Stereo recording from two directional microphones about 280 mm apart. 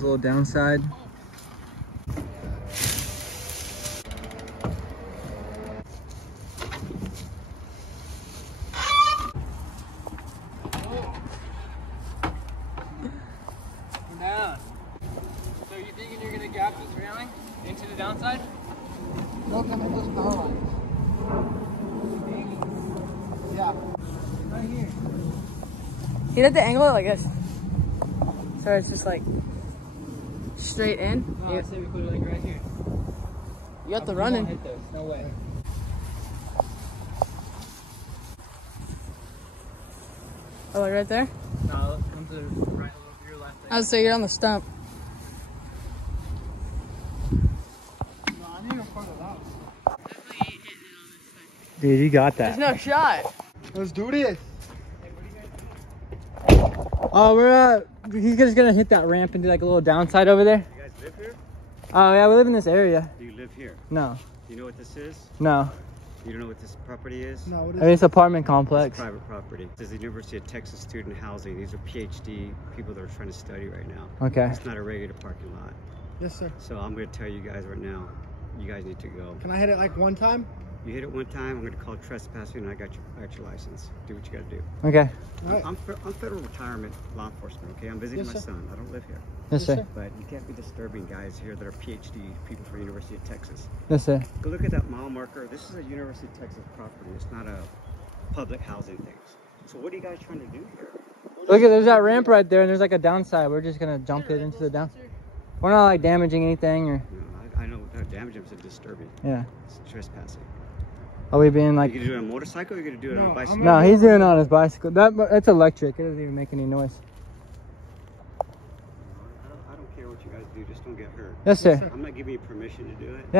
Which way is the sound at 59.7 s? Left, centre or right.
Centre.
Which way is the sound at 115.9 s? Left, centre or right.
Left.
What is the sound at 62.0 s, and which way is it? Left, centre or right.
Speech, centre.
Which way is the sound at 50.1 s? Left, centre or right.
Centre.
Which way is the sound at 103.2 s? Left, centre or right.
Centre.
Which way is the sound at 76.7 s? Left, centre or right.
Centre.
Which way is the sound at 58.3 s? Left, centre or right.
Centre.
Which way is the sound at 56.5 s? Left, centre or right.
Centre.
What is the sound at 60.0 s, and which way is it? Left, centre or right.
Speech, centre.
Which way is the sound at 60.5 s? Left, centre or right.
Centre.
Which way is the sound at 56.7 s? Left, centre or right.
Centre.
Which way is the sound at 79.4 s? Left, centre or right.
Left.